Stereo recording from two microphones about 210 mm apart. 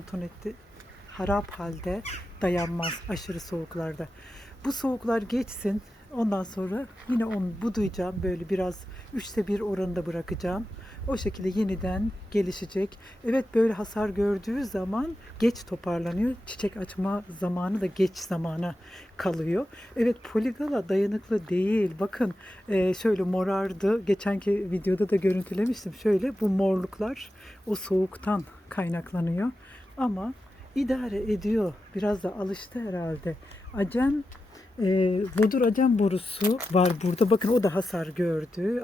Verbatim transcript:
Antonetti harap halde, dayanmaz aşırı soğuklarda. Bu soğuklar geçsin. Ondan sonra yine onu budayacağım. Böyle biraz üçte bir oranında bırakacağım. O şekilde yeniden gelişecek. Evet, böyle hasar gördüğü zaman geç toparlanıyor. Çiçek açma zamanı da geç zamana kalıyor. Evet, Polygala dayanıklı değil. Bakın e, şöyle morardı. Geçenki videoda da görüntülemiştim. Şöyle bu morluklar o soğuktan kaynaklanıyor. Ama idare ediyor. Biraz da alıştı herhalde. Acem E, Vodur acem borusu var burada. Bakın o da hasar gördü.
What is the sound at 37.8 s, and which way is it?
Speech, centre (ahead or behind).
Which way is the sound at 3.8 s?
5° left (ahead or behind).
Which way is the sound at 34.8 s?
20° left (ahead or behind).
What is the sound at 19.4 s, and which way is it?
Speech, 5° left (ahead or behind).